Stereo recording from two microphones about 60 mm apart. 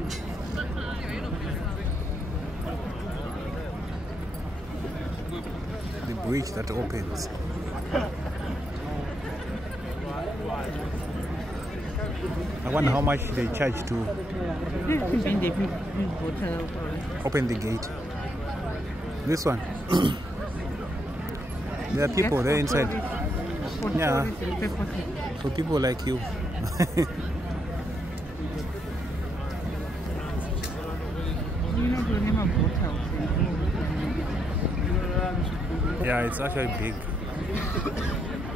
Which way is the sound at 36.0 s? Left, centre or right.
Right.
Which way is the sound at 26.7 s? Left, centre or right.
Right.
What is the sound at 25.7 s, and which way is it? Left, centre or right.
Speech, right.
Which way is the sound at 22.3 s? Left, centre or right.
Right.